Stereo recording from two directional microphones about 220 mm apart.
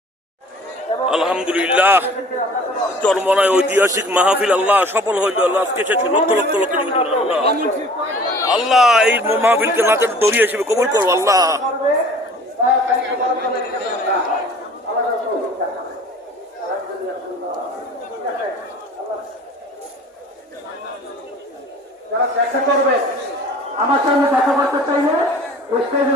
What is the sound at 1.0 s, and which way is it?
A man's voice, 5° right (ahead or behind).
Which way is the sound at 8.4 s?
Centre (ahead or behind).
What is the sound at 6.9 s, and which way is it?
Speech, 25° left (ahead or behind).